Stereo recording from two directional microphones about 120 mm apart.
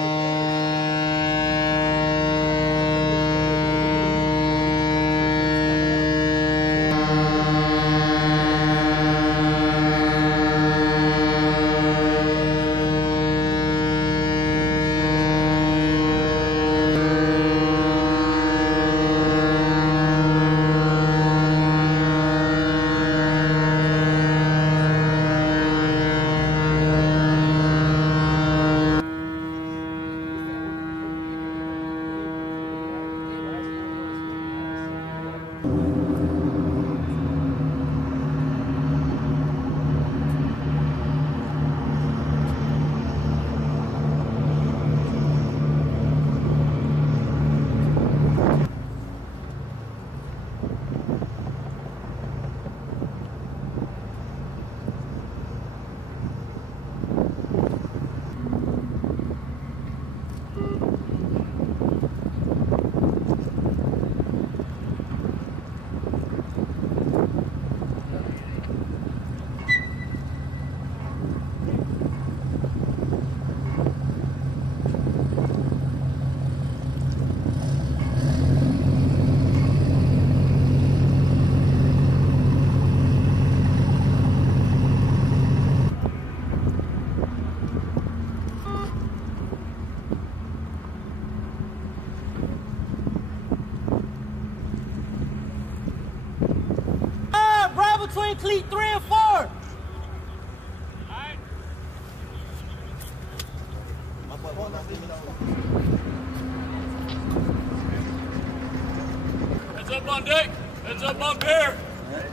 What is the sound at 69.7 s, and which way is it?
Vehicle, centre (ahead or behind).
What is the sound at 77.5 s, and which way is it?
Vehicle, 40° right (ahead or behind).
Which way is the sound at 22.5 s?
35° left (ahead or behind).